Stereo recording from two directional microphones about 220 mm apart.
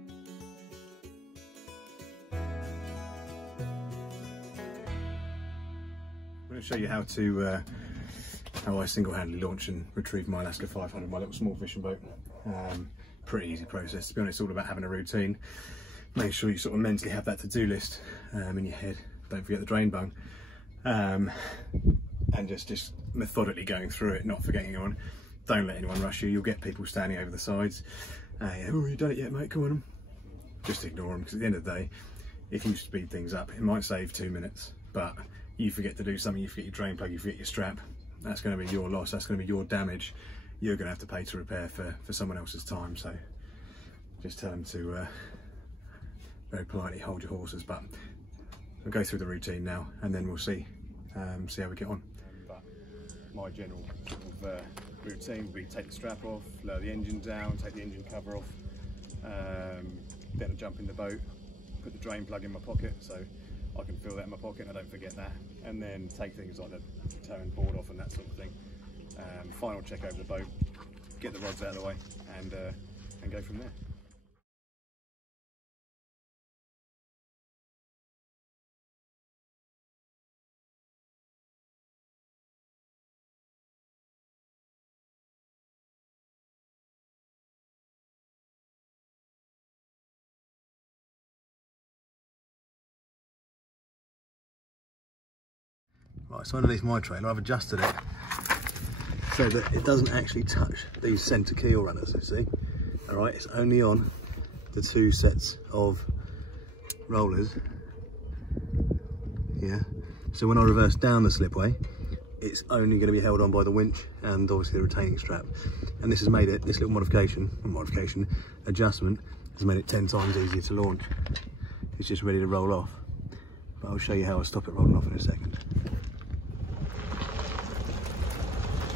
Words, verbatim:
I'm going to show you how to uh, how I single-handedly launch and retrieve my Alaska five hundred, my little small fishing boat. Um, pretty easy process, to be honest. It's all about having a routine. Make sure you sort of mentally have that to-do list um, in your head. Don't forget the drain bung, um, and just just methodically going through it, not forgetting on. Don't let anyone rush you. You'll get people standing over the sides. Uh, oh, you done it yet, mate? Come on. Just ignore them, because at the end of the day, if you speed things up, it might save two minutes, but you forget to do something, you forget your drain plug, you forget your strap, that's going to be your loss, that's going to be your damage. You're going to have to pay to repair for, for someone else's time. So just tell them to uh, very politely hold your horses. But we'll go through the routine now, and then we'll see um, see how we get on. But my general sort of, uh, routine will be take the strap off, lower the engine down, take the engine cover off, um, then I jump in the boat, put the drain plug in my pocket so I can feel that in my pocket and I don't forget that, and then take things like the tow and board off and that sort of thing. Um, final check over the boat, get the rods out of the way, and, uh, and go from there. Right, so underneath my trailer I've adjusted it so that it doesn't actually touch these centre keel runners, you see. Alright, it's only on the two sets of rollers. Yeah, so when I reverse down the slipway, it's only going to be held on by the winch and obviously the retaining strap. And this has made it, this little modification, modification, adjustment, has made it ten times easier to launch. It's just ready to roll off. But I'll show you how I stop it rolling off in a second.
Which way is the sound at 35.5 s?
10° left (ahead or behind).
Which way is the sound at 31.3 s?
5° left (ahead or behind).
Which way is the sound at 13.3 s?
Centre (ahead or behind).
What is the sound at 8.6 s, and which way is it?
Speech, 10° left (ahead or behind).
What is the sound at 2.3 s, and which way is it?
Music, centre (ahead or behind).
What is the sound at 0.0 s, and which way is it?
Music, centre (ahead or behind).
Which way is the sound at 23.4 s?
10° left (ahead or behind).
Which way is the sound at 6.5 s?
Centre (ahead or behind).